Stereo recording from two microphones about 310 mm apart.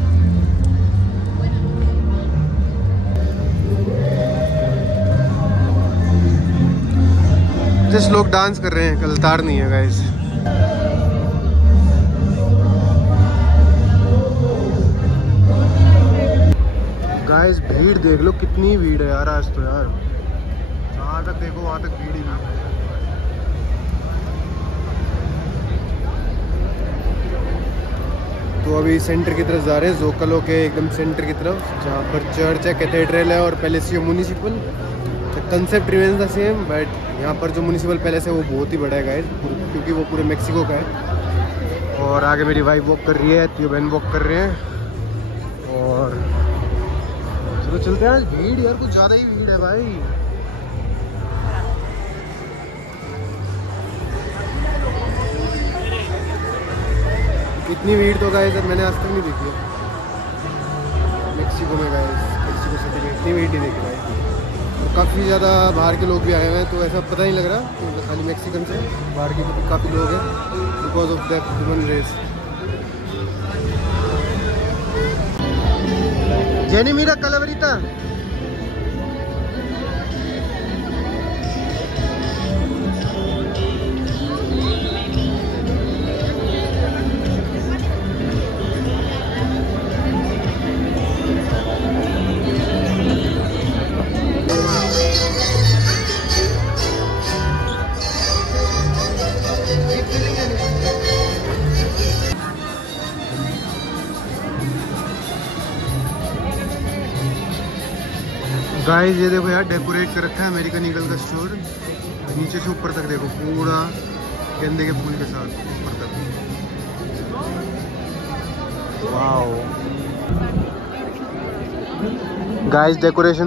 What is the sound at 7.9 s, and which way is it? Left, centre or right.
Speech, centre.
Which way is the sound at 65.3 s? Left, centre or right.
Centre.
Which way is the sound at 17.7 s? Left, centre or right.
Centre.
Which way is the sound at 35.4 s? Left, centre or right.
Centre.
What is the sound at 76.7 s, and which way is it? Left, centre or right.
Speech, centre.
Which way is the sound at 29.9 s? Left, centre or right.
Centre.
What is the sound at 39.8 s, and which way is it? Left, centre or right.
Speech, centre.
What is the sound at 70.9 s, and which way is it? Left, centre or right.
Speech, centre.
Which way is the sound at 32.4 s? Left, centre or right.
Centre.